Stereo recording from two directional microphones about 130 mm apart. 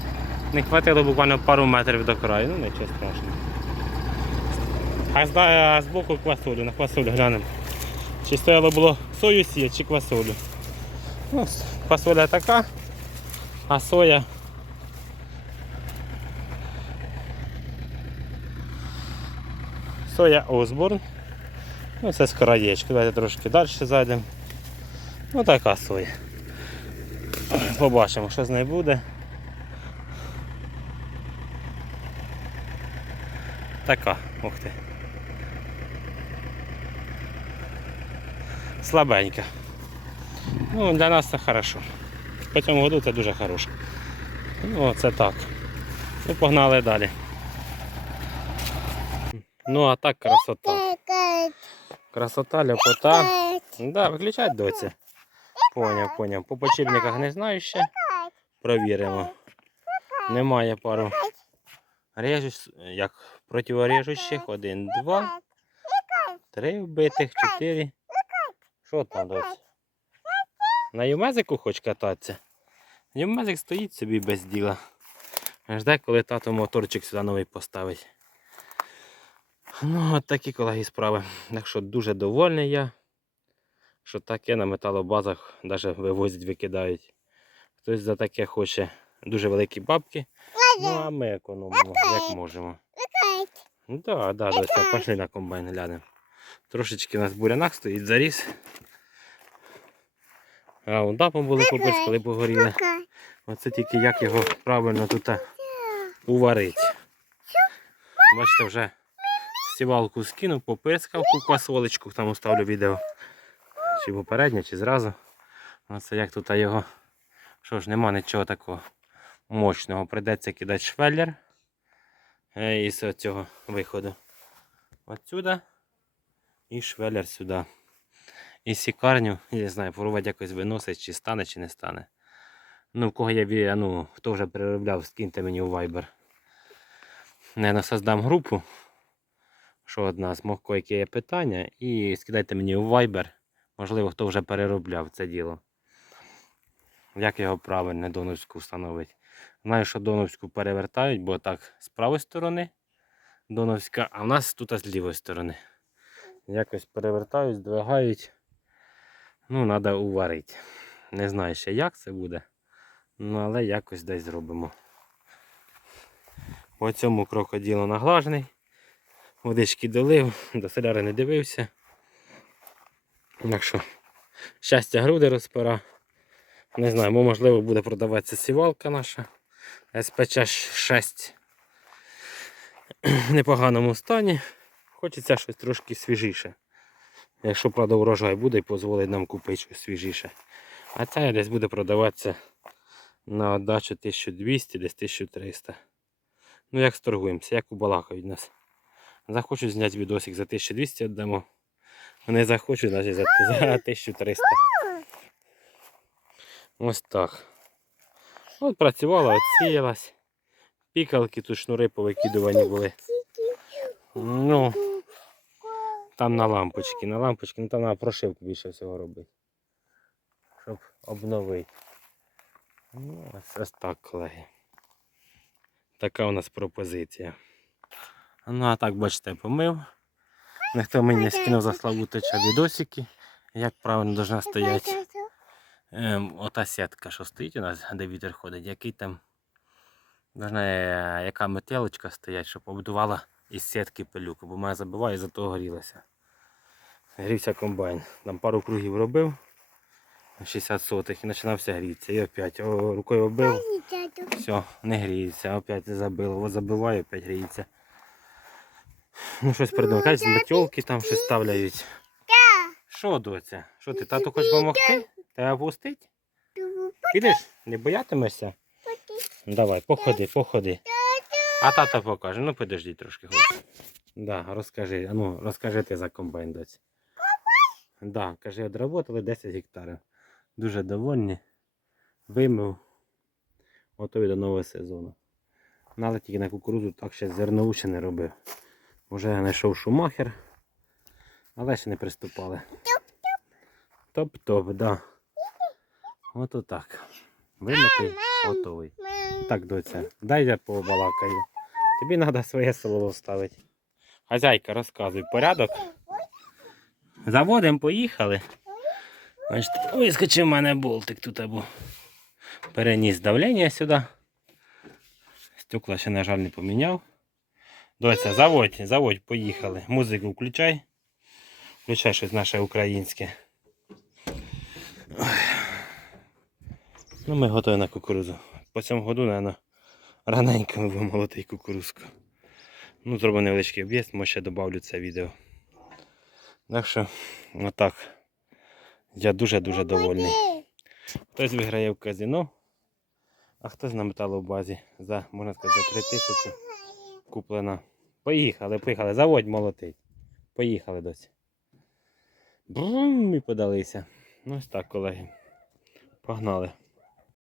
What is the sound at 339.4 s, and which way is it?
Speech, 10° left (ahead or behind).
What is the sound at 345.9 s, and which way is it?
A child's voice, 15° left (ahead or behind).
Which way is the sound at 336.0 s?
35° right (ahead or behind).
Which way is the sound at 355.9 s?
10° left (ahead or behind).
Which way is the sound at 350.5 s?
45° left (ahead or behind).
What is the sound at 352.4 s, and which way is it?
Speech, 30° left (ahead or behind).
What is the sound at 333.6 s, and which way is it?
Speech, 15° right (ahead or behind).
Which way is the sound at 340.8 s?
5° right (ahead or behind).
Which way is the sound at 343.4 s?
25° left (ahead or behind).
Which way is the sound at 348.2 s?
25° left (ahead or behind).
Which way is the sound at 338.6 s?
10° right (ahead or behind).